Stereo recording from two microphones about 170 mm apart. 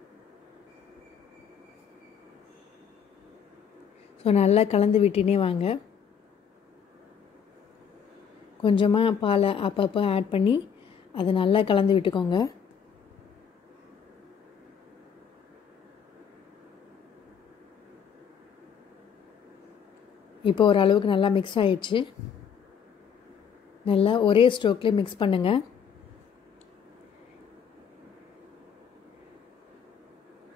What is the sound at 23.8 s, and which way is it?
A woman's voice, 30° left (ahead or behind).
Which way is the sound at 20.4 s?
30° left (ahead or behind).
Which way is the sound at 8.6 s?
30° left (ahead or behind).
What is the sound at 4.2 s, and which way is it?
A woman's voice, 40° left (ahead or behind).